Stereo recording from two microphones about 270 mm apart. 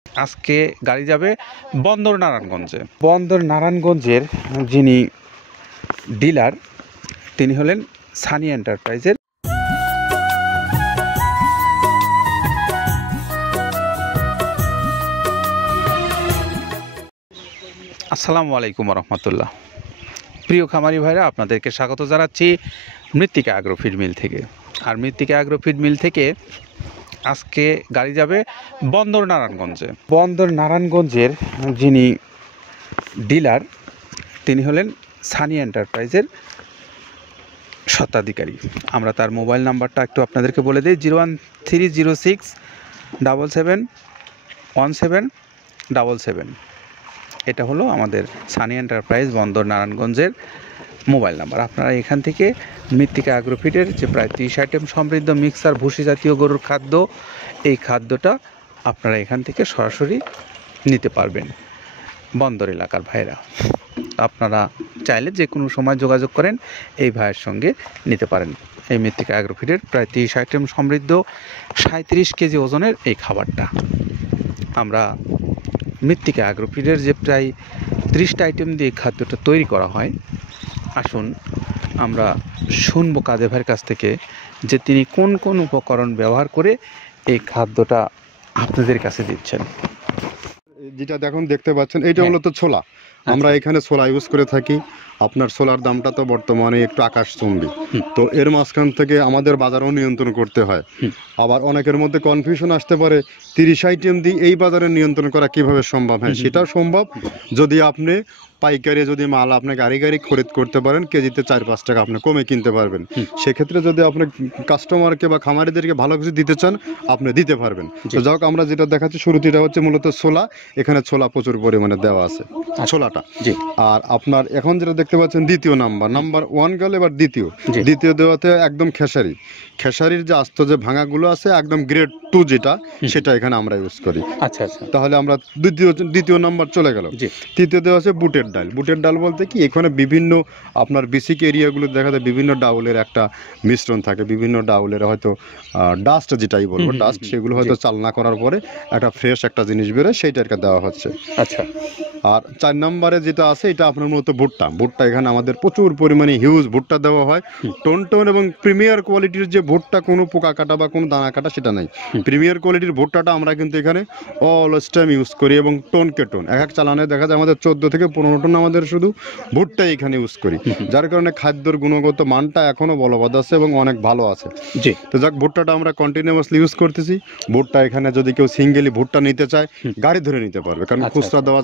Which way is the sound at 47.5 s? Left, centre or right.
Right.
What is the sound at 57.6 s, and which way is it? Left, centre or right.
Speech, right.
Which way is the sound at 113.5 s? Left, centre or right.
Right.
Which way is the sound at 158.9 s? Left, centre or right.
Right.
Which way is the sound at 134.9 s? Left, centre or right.
Right.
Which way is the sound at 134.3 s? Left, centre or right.
Centre.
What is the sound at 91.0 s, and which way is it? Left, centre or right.
A man's voice, right.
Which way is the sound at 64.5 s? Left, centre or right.
Right.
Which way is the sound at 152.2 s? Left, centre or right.
Right.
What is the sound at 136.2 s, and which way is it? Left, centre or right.
Speech, right.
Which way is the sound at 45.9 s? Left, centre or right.
Right.